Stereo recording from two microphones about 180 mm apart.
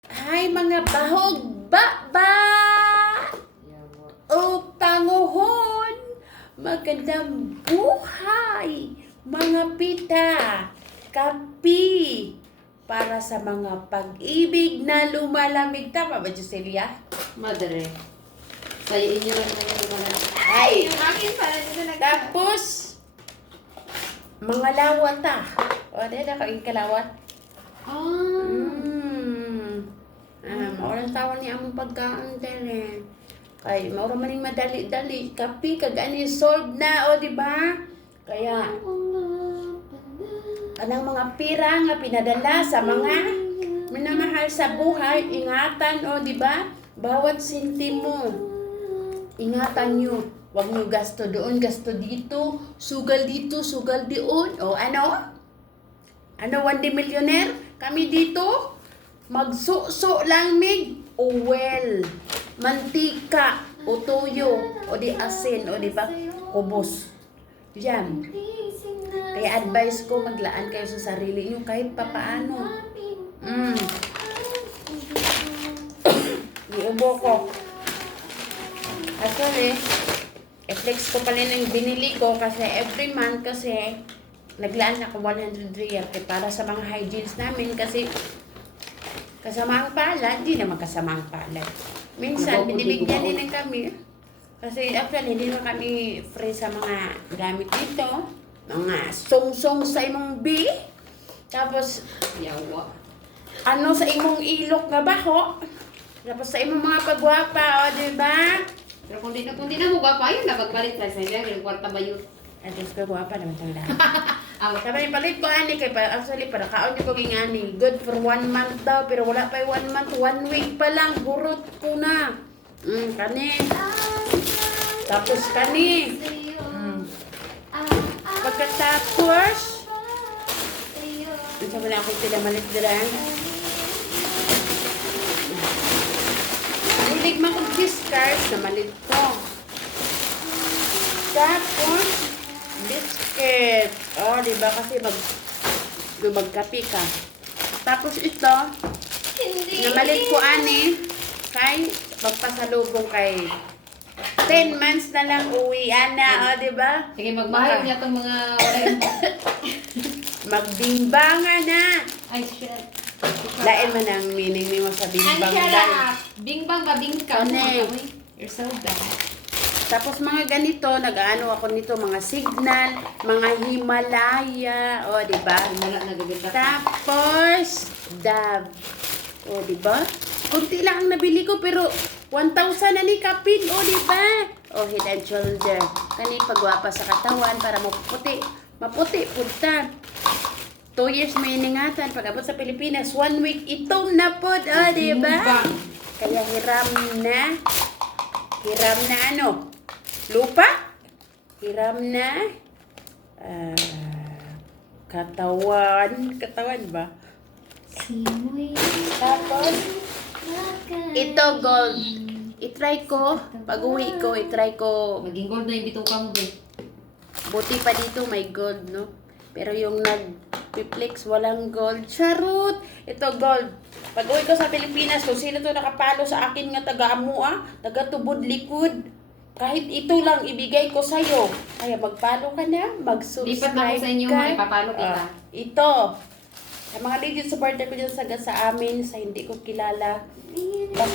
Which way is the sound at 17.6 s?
Centre (ahead or behind).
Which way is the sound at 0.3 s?
15° right (ahead or behind).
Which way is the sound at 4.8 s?
15° right (ahead or behind).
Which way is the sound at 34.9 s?
55° left (ahead or behind).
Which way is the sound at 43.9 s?
20° right (ahead or behind).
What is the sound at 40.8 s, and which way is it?
A woman's voice, 15° right (ahead or behind).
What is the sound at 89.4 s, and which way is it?
A woman's voice, 15° right (ahead or behind).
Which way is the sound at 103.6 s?
15° right (ahead or behind).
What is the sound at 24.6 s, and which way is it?
A woman's voice, 15° right (ahead or behind).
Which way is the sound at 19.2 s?
20° left (ahead or behind).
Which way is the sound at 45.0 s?
15° right (ahead or behind).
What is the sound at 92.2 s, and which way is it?
A woman's voice, 15° right (ahead or behind).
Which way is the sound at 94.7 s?
15° right (ahead or behind).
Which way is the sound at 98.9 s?
15° right (ahead or behind).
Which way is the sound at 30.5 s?
15° right (ahead or behind).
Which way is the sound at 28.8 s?
15° right (ahead or behind).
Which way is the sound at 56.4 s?
15° right (ahead or behind).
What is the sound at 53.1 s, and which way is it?
A woman's voice, 20° right (ahead or behind).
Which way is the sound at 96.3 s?
15° right (ahead or behind).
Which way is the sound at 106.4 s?
15° right (ahead or behind).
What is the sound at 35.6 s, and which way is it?
A woman's voice, 15° right (ahead or behind).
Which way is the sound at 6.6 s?
15° right (ahead or behind).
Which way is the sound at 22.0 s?
10° right (ahead or behind).